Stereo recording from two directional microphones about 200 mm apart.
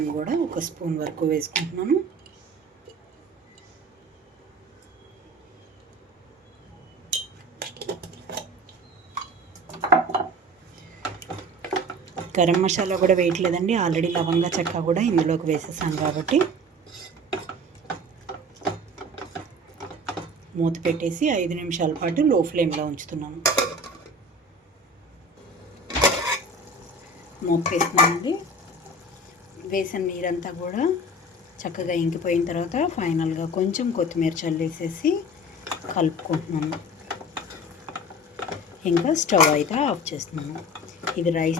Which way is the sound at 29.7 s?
45° left (ahead or behind).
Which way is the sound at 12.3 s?
35° right (ahead or behind).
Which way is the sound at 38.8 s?
35° left (ahead or behind).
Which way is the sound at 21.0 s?
40° right (ahead or behind).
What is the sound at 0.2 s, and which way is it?
Speech, 40° right (ahead or behind).